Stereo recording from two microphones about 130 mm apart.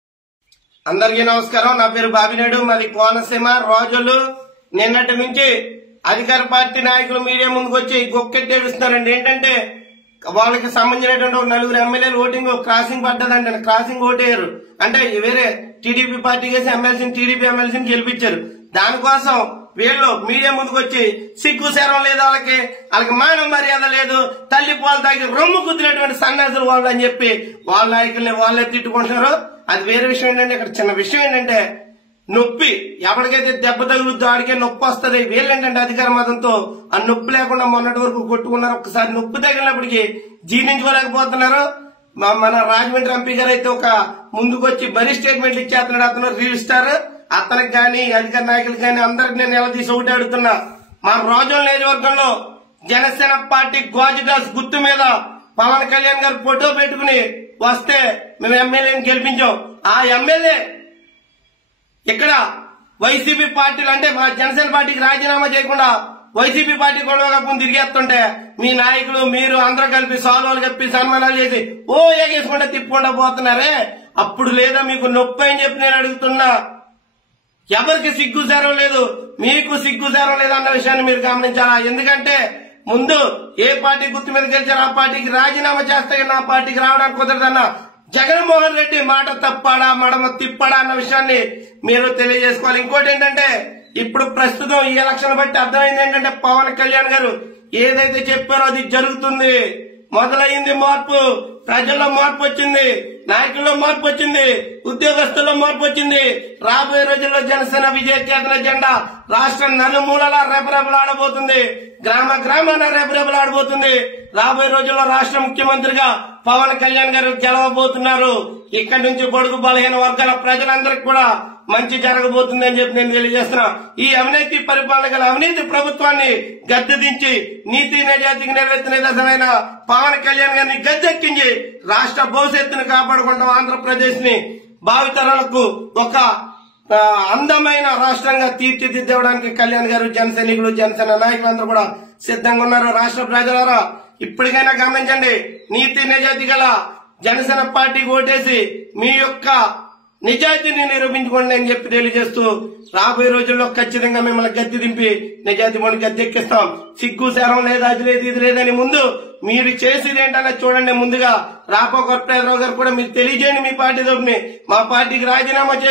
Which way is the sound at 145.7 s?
40° left (ahead or behind).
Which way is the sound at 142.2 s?
45° left (ahead or behind).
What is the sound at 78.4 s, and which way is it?
A man's voice, 45° left (ahead or behind).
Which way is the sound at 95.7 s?
40° left (ahead or behind).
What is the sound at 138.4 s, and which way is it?
A man's voice, 45° left (ahead or behind).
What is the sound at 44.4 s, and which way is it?
Speech, 40° left (ahead or behind).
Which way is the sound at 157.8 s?
40° left (ahead or behind).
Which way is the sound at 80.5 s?
40° left (ahead or behind).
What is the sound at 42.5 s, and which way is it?
A man's voice, 45° left (ahead or behind).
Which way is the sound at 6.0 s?
40° left (ahead or behind).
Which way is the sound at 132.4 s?
35° left (ahead or behind).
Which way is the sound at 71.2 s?
40° left (ahead or behind).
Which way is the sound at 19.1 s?
25° left (ahead or behind).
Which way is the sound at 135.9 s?
55° left (ahead or behind).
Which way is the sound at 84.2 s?
40° left (ahead or behind).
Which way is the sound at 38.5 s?
40° left (ahead or behind).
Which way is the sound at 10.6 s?
45° left (ahead or behind).